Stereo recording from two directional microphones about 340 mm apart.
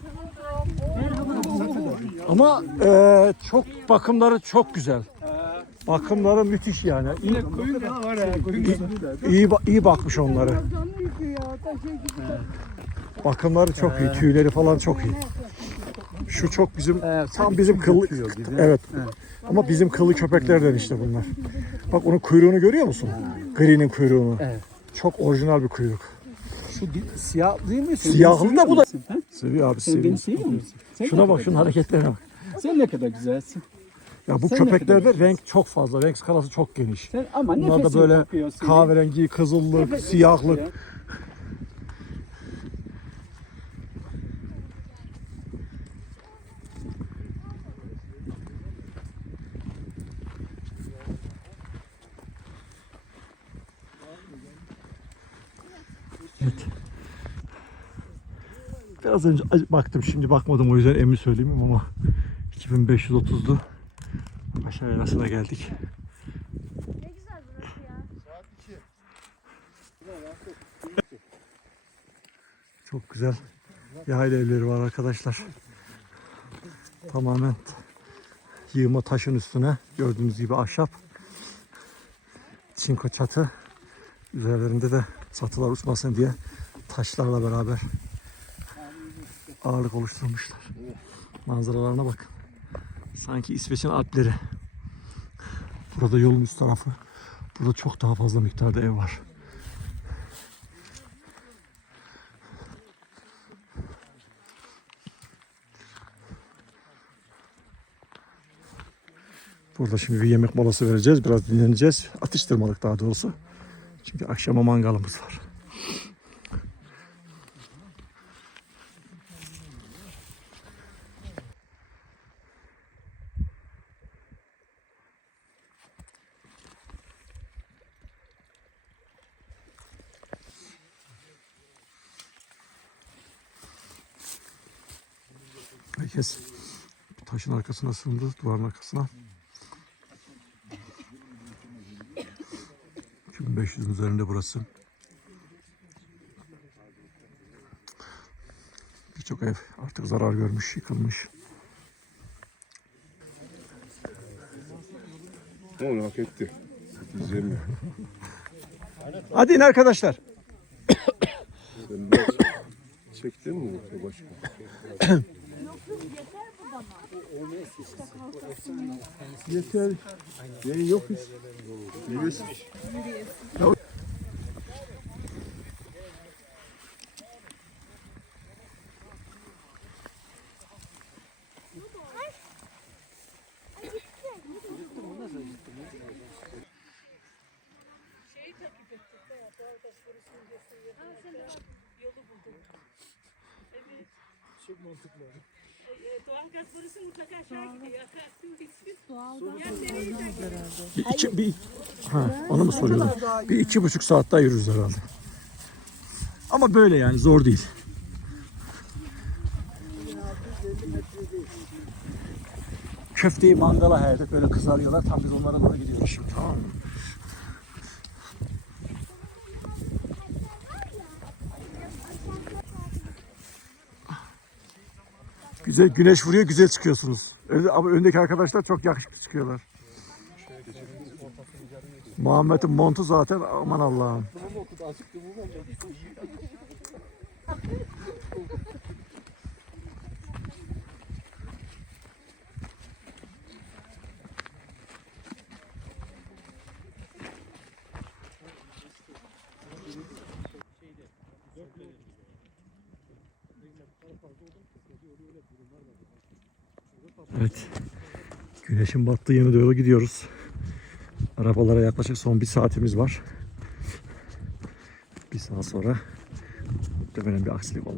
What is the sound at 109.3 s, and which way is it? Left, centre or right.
Speech, centre.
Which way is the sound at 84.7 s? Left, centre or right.
Centre.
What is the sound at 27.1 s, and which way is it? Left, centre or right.
Speech, right.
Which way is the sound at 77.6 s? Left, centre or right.
Centre.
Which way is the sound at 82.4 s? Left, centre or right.
Centre.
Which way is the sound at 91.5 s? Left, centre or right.
Left.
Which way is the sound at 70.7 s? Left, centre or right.
Centre.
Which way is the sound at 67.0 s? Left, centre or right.
Centre.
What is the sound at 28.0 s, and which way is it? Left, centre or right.
Speech, centre.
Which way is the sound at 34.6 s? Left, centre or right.
Left.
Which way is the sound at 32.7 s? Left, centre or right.
Centre.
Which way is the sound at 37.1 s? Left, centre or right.
Centre.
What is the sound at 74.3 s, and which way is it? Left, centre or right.
Speech, centre.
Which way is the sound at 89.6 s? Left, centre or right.
Left.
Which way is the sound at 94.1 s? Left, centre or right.
Centre.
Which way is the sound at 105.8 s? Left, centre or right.
Centre.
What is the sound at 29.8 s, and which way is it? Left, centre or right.
Speech, centre.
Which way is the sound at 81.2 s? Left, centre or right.
Centre.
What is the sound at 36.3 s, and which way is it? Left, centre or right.
Speech, left.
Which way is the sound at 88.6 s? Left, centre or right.
Right.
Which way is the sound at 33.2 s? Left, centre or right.
Centre.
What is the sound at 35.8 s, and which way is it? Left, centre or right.
Speech, left.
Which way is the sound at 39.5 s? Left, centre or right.
Left.